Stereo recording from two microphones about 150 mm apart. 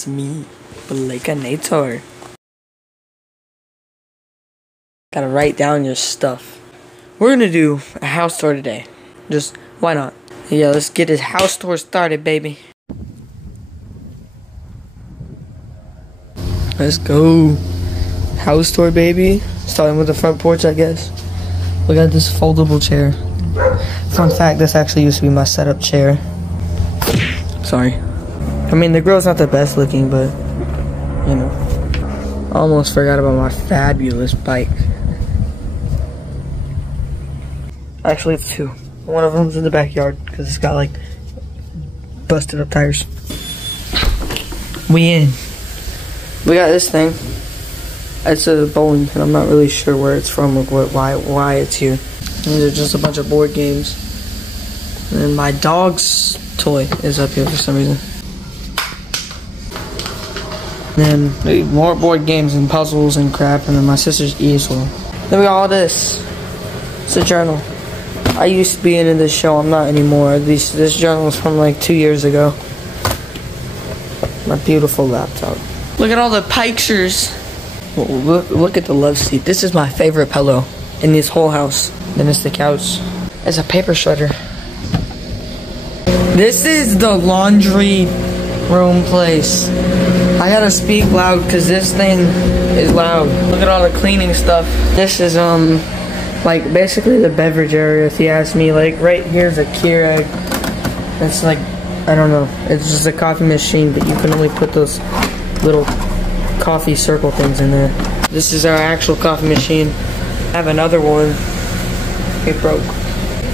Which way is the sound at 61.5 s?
Centre (ahead or behind).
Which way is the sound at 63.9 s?
5° left (ahead or behind).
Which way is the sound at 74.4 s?
Centre (ahead or behind).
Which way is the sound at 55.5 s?
15° left (ahead or behind).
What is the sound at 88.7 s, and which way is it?
Speech, 10° right (ahead or behind).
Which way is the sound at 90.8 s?
10° left (ahead or behind).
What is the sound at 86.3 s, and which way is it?
Speech, 10° left (ahead or behind).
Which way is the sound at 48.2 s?
10° left (ahead or behind).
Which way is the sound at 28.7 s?
15° left (ahead or behind).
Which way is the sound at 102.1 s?
20° left (ahead or behind).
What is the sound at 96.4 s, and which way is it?
Speech, 15° right (ahead or behind).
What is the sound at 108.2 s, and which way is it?
Speech, centre (ahead or behind).